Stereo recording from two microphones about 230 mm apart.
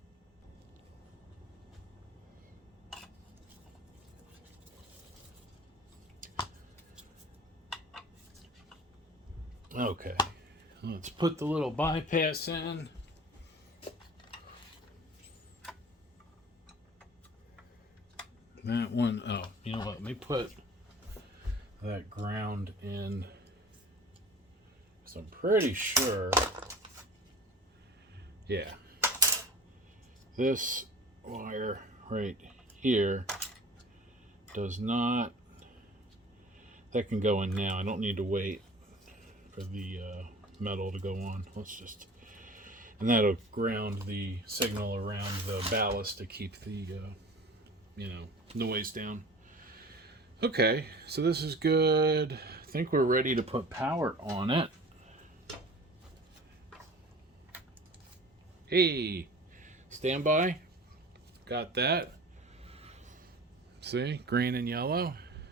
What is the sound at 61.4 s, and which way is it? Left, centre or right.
Speech, right.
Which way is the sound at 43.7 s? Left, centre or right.
Right.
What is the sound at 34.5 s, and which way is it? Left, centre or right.
Speech, right.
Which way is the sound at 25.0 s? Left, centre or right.
Right.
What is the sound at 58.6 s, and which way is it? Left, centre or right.
Speech, right.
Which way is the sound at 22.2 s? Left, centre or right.
Right.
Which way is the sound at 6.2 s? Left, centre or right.
Right.